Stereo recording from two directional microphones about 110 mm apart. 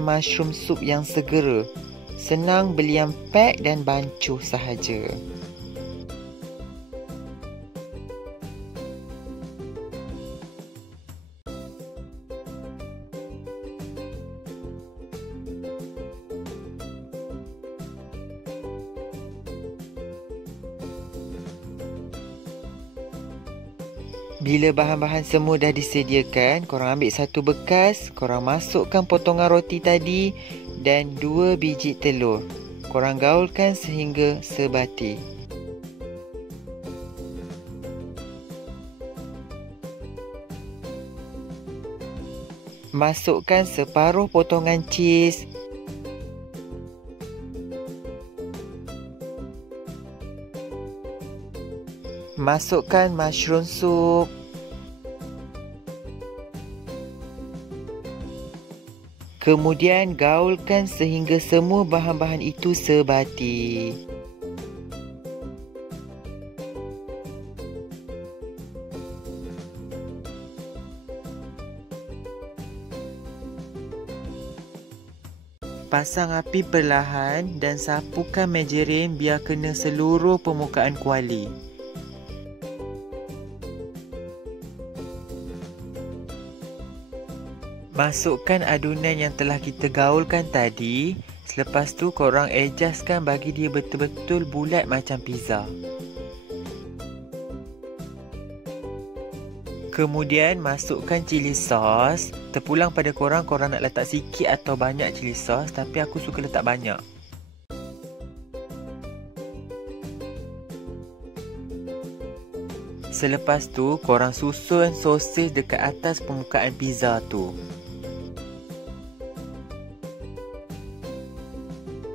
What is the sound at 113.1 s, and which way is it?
Speech, 55° right (ahead or behind).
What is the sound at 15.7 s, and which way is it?
Music, centre (ahead or behind).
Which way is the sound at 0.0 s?
45° right (ahead or behind).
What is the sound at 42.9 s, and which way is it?
Speech, 60° right (ahead or behind).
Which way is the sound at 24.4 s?
65° right (ahead or behind).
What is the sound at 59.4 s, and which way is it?
Speech, 55° right (ahead or behind).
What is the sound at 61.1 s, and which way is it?
Speech, 55° right (ahead or behind).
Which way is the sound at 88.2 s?
70° right (ahead or behind).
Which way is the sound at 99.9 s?
55° right (ahead or behind).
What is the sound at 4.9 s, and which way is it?
Speech, 60° right (ahead or behind).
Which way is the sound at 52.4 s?
35° right (ahead or behind).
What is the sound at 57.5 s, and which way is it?
Music, centre (ahead or behind).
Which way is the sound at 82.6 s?
5° right (ahead or behind).